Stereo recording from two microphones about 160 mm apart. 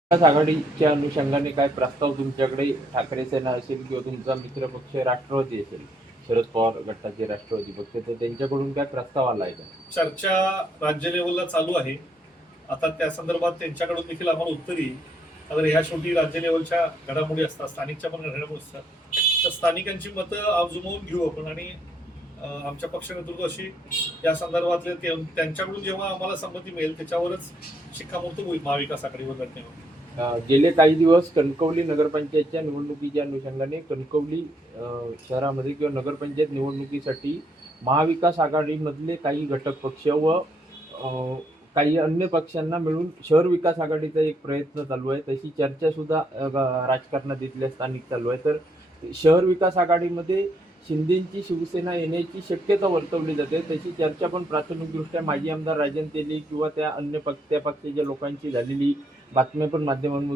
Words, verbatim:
आघाडीच्या अनुषंगाने काय प्रस्ताव तुमच्याकडे ठाकरे सेना असेल किंवा तुमचा मित्र पक्ष राष्ट्रवादी असेल, शरद पवार गटाचे राष्ट्रवादी पक्ष, तर त्यांच्याकडून काय प्रस्ताव आलाय का? चर्चा राज्य लेवलला चालू आहे. आता त्या संदर्भात त्यांच्याकडून देखील आम्हाला उत्तर येईल. आता ह्या शेवटी राज्य लेवलच्या घडामोडी असतात, स्थानिकच्या पण घडामोडी असतात. तर स्थानिकांची मतं आजमावून घेऊ आपण आणि आमच्या पक्ष नेतृत्वाशी या संदर्भातले त्यांच्याकडून जेव्हा आम्हाला संमती मिळेल त्याच्यावरच शिक्कामोर्तब होईल महाविकास आघाडीवर लढण्यावर. गेले काही दिवस कणकवली नगरपंचायतच्या निवडणुकीच्या अनुषंगाने कणकवली शहरामध्ये किंवा नगरपंचायत निवडणुकीसाठी महाविकास आघाडीमधले काही घटक पक्ष व काही अन्य पक्षांना मिळून शहर विकास आघाडीचा एक प्रयत्न चालू आहे. तशी चर्चा सुद्धा राजकारणात इथल्या स्थानिक चालू आहे. तर शहर विकास आघाडीमध्ये शिंदेची शिवसेना येण्याची शक्यता वर्तवली जाते. तशी चर्चा पण प्राथमिकदृष्ट्या माजी आमदार राजन तेली किंवा त्या अन्य पक्ष त्या पक्षाच्या लोकांची झालेली बातम्या पण माध्यमांमधून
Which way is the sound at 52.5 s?
25° right (ahead or behind).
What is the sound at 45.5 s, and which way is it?
Speech, 25° right (ahead or behind).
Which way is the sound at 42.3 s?
35° right (ahead or behind).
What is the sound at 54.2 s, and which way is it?
Speech, 30° right (ahead or behind).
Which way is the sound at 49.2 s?
25° right (ahead or behind).